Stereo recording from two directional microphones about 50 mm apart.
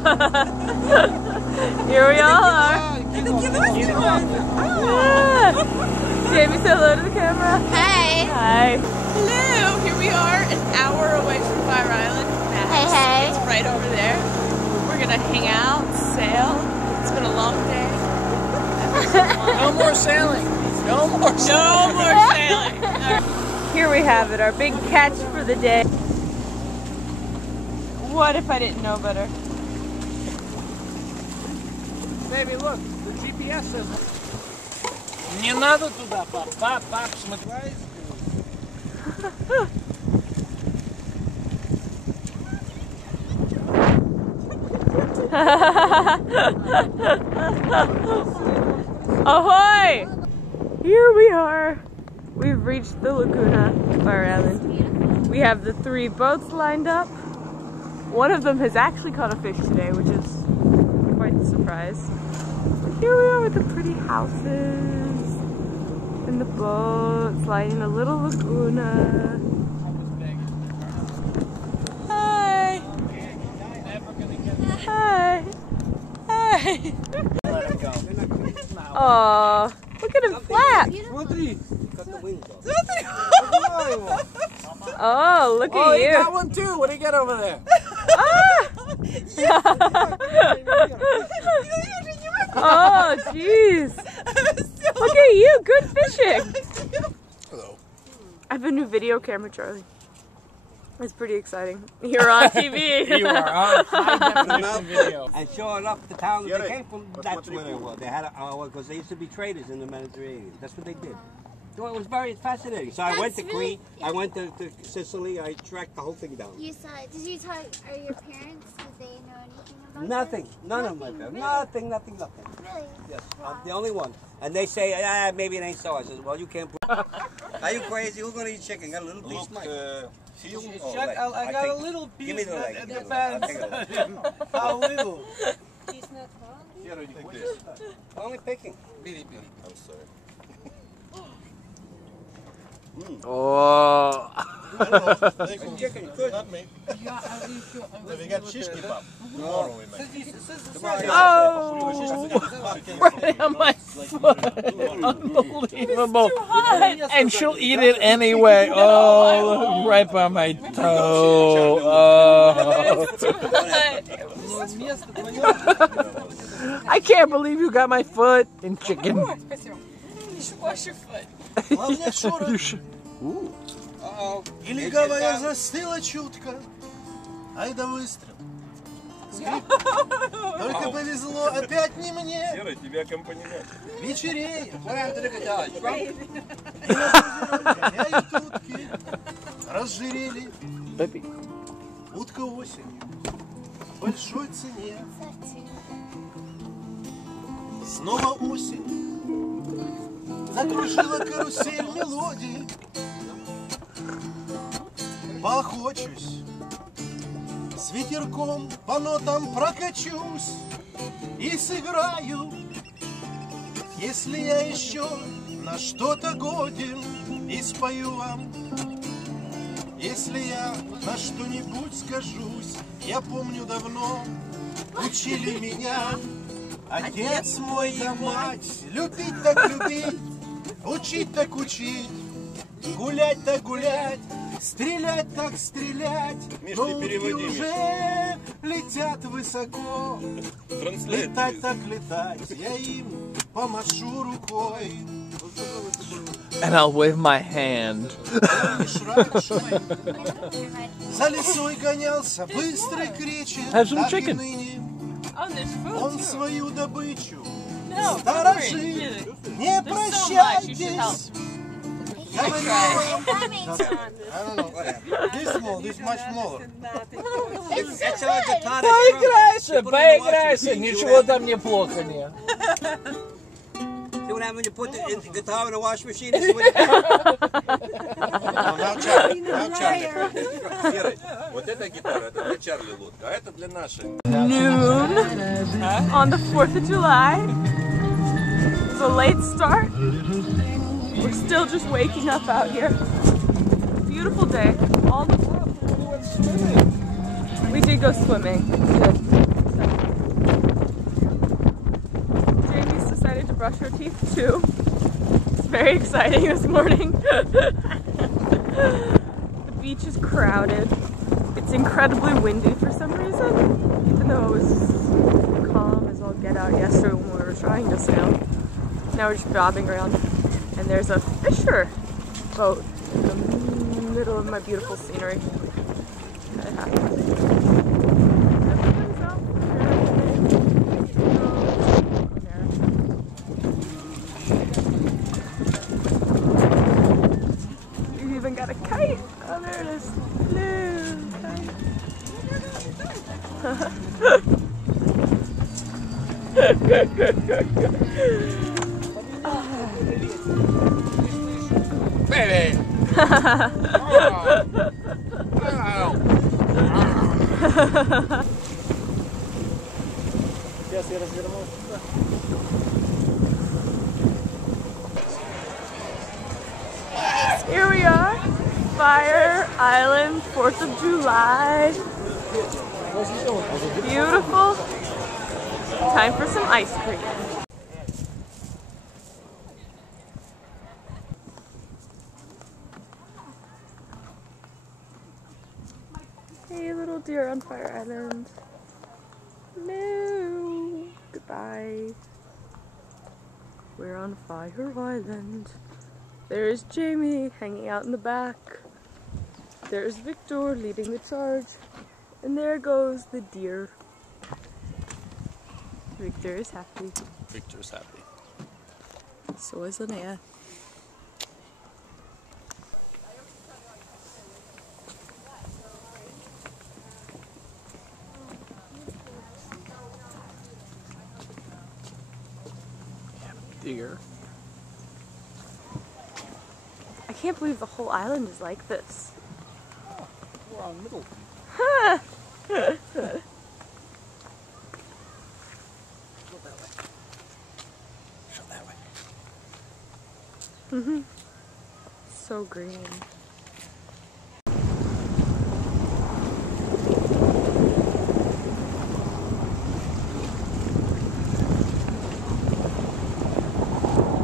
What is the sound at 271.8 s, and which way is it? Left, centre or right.
Speech, left.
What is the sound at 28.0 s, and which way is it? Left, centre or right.
Speech, left.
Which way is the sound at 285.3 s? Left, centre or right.
Left.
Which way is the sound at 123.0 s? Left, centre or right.
Right.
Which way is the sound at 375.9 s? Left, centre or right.
Right.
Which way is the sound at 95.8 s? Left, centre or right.
Centre.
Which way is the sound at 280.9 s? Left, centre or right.
Right.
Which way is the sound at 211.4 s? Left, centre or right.
Left.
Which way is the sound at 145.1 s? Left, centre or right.
Left.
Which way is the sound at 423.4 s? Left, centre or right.
Centre.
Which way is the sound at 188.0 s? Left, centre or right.
Centre.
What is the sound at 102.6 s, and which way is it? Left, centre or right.
Speech, right.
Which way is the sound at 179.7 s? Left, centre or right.
Right.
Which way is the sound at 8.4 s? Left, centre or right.
Centre.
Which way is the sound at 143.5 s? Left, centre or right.
Left.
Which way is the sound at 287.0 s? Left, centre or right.
Centre.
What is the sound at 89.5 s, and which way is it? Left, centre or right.
Speech, centre.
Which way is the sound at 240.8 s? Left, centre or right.
Left.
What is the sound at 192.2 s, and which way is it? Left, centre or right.
Speech, centre.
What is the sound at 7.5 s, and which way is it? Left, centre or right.
Insect, centre.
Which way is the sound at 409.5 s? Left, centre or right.
Centre.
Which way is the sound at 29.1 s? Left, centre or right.
Centre.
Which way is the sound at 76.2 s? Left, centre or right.
Centre.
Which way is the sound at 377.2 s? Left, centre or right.
Left.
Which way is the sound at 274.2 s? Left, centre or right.
Centre.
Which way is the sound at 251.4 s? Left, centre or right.
Centre.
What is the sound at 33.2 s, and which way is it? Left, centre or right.
Speech, left.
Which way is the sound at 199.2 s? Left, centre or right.
Right.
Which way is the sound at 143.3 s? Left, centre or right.
Left.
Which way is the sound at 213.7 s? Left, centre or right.
Centre.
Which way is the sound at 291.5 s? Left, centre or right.
Centre.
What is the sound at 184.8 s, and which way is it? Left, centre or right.
Speech, centre.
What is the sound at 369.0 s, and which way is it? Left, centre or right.
Speech, centre.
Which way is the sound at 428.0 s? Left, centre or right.
Centre.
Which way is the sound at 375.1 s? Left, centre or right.
Left.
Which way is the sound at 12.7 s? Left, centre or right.
Left.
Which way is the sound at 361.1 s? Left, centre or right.
Centre.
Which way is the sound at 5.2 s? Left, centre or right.
Left.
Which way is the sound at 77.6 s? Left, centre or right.
Right.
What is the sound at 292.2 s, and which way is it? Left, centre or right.
Speech, centre.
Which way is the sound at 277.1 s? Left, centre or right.
Centre.